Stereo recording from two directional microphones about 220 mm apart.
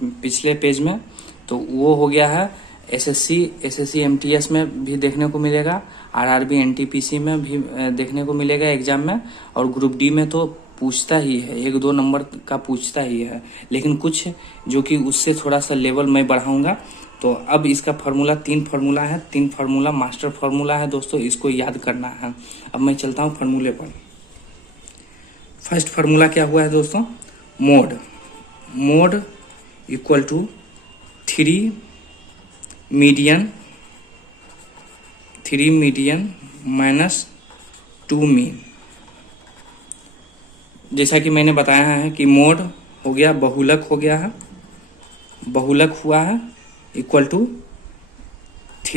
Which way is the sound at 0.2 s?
25° left (ahead or behind).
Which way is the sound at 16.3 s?
30° left (ahead or behind).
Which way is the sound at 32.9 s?
35° left (ahead or behind).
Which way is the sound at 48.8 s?
35° left (ahead or behind).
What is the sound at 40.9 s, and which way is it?
Speech, 25° left (ahead or behind).